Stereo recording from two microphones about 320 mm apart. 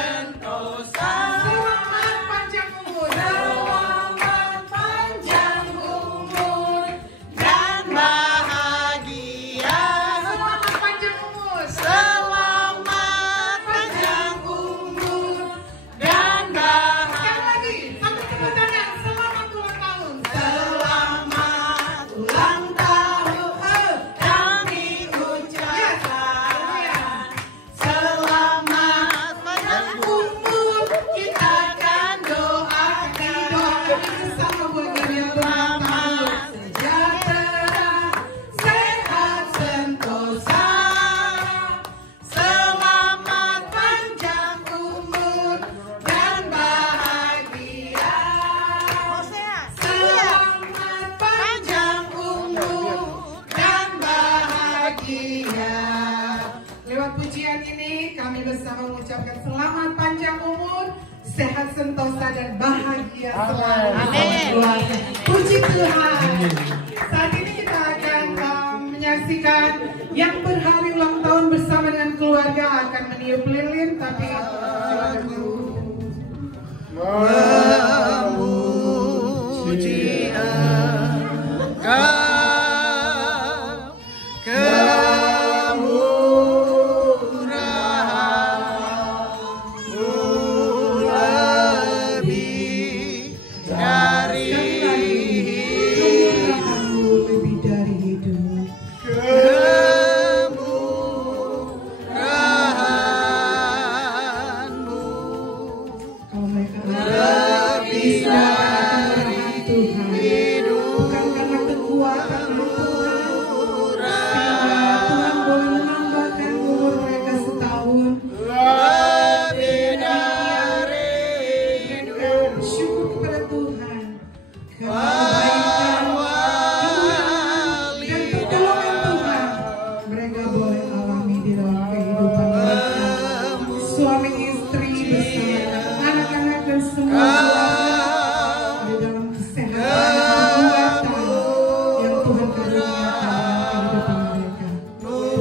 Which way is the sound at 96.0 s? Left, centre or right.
Centre.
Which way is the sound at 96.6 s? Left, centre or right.
Centre.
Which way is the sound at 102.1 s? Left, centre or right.
Centre.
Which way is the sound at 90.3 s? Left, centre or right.
Centre.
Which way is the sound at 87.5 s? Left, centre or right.
Centre.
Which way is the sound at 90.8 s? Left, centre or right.
Centre.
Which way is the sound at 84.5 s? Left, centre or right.
Centre.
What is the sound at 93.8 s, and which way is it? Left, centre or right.
Chant, centre.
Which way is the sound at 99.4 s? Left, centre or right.
Centre.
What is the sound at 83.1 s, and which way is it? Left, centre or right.
Music, centre.